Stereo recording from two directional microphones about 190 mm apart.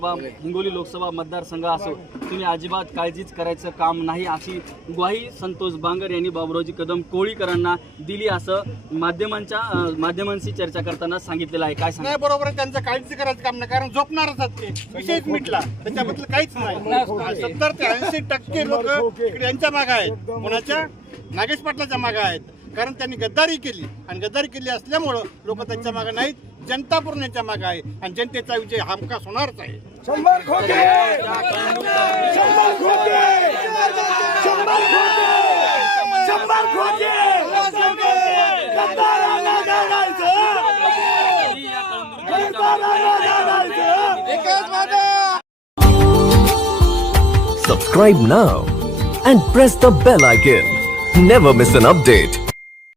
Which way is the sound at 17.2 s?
10° right (ahead or behind).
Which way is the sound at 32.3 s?
25° left (ahead or behind).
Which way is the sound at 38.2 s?
35° left (ahead or behind).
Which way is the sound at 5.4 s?
10° right (ahead or behind).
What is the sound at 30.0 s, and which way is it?
A man's voice, 50° left (ahead or behind).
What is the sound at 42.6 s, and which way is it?
Battle cry, 25° left (ahead or behind).